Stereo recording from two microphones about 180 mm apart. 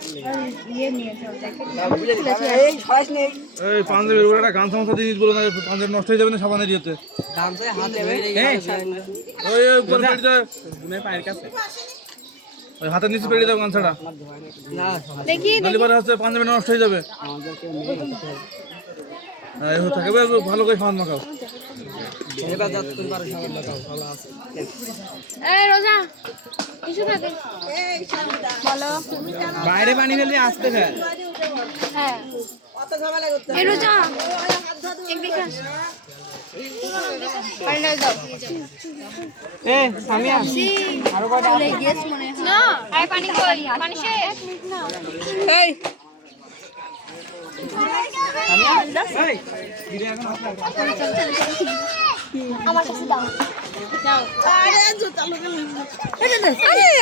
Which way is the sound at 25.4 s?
50° left (ahead or behind).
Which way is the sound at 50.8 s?
45° left (ahead or behind).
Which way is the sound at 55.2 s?
80° left.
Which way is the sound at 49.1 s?
55° left (ahead or behind).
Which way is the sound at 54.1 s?
70° left (ahead or behind).